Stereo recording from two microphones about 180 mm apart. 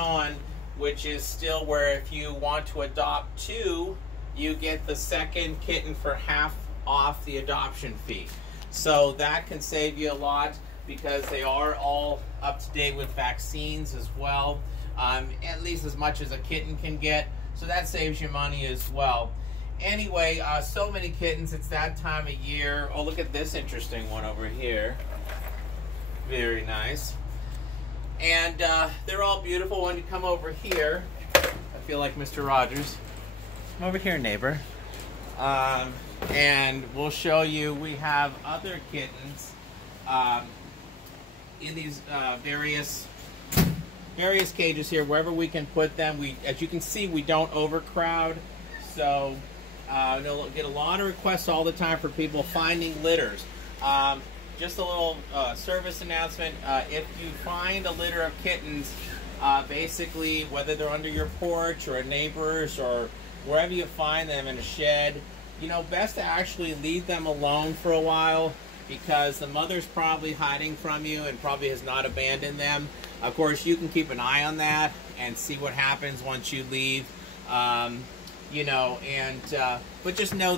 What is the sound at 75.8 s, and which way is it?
Speech, 50° right (ahead or behind).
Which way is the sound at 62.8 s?
40° right (ahead or behind).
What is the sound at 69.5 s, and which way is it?
Speech, 35° right (ahead or behind).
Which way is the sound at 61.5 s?
30° right (ahead or behind).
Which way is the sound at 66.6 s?
40° right (ahead or behind).